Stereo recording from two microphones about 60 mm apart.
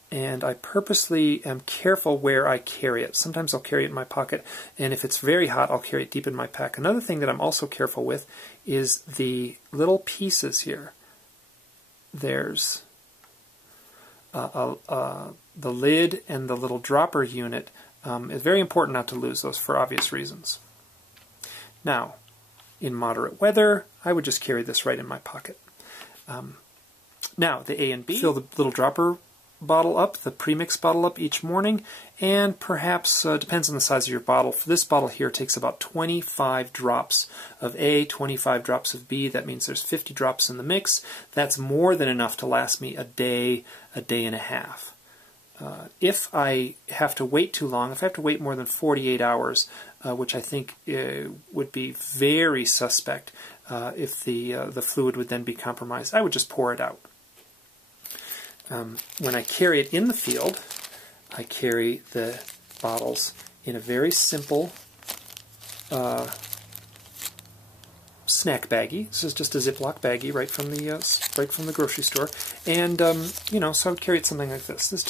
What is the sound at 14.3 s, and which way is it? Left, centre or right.
Speech, left.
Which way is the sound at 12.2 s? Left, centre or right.
Left.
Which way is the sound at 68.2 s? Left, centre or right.
Left.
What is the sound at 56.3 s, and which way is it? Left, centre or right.
Speech, left.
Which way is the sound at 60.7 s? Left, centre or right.
Centre.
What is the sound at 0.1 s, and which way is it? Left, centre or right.
Speech, left.